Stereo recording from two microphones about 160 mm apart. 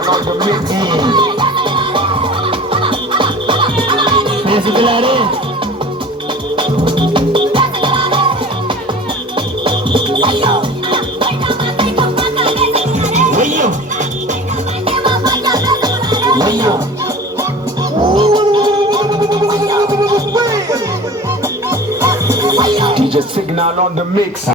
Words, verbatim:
on the meeting. Sebelah ni. Wayo. Wayo. D J Signal on the mix.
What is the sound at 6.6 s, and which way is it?
Music, 30° right (ahead or behind).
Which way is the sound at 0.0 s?
25° right (ahead or behind).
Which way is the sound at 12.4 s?
35° right (ahead or behind).